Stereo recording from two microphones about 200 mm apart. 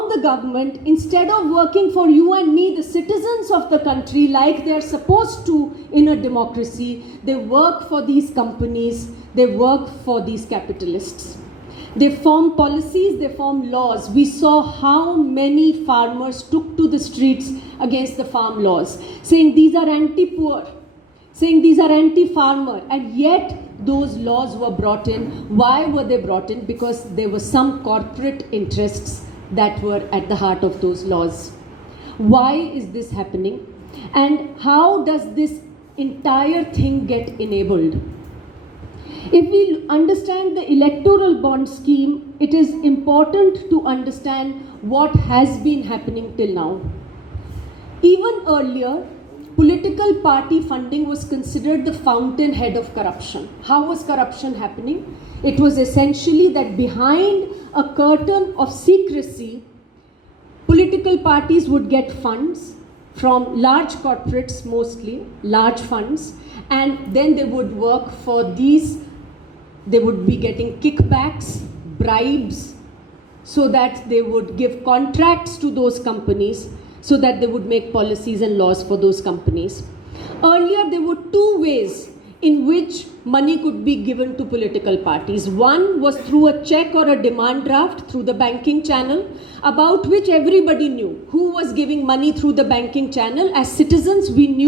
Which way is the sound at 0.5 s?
15° right (ahead or behind).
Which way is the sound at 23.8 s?
40° right (ahead or behind).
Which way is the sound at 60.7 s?
25° right (ahead or behind).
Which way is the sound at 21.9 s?
20° right (ahead or behind).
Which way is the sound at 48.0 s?
20° right (ahead or behind).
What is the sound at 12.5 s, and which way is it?
A woman's voice, 20° right (ahead or behind).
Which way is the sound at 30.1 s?
25° right (ahead or behind).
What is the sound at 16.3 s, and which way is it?
A woman's voice, 20° right (ahead or behind).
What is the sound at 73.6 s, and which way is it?
A woman's voice, 25° right (ahead or behind).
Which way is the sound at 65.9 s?
45° right (ahead or behind).